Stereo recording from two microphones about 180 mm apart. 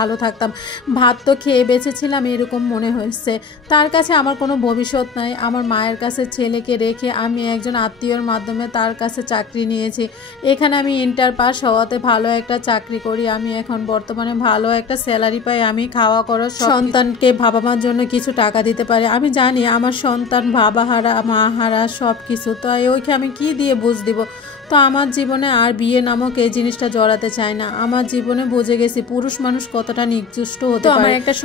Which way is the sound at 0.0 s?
25° left (ahead or behind).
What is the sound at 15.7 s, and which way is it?
A woman's voice, 25° left (ahead or behind).